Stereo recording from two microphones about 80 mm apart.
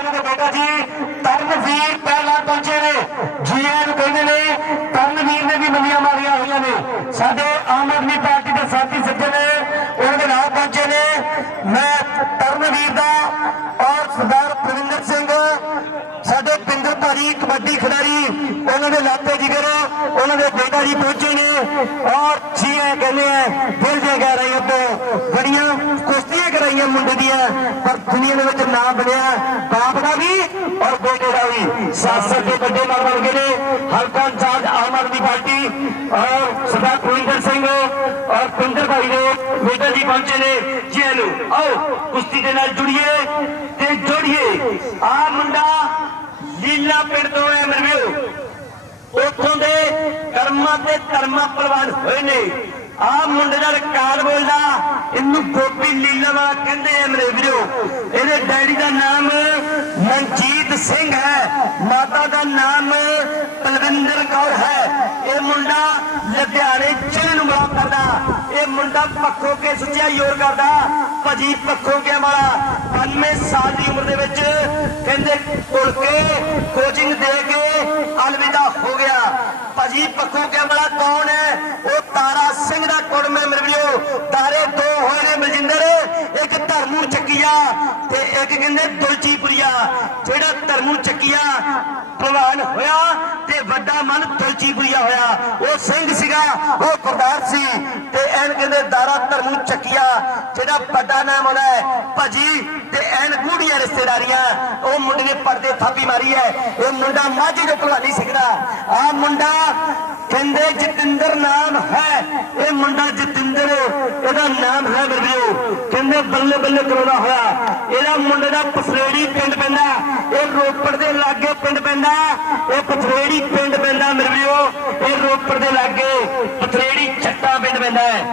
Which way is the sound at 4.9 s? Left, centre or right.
Right.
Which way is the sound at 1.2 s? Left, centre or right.
Right.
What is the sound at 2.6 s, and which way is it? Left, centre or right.
A man's voice, right.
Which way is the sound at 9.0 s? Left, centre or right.
Left.